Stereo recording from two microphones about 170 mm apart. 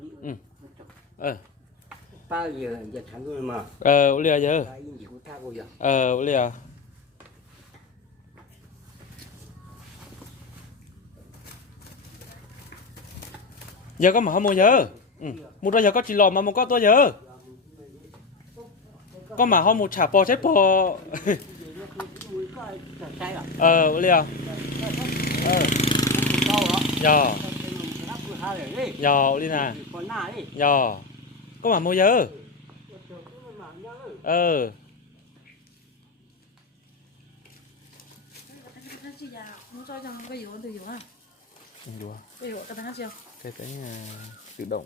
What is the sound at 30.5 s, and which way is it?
Speech, 55° left (ahead or behind).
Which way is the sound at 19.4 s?
55° left (ahead or behind).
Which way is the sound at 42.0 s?
55° left (ahead or behind).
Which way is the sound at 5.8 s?
45° left (ahead or behind).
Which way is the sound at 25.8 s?
30° left (ahead or behind).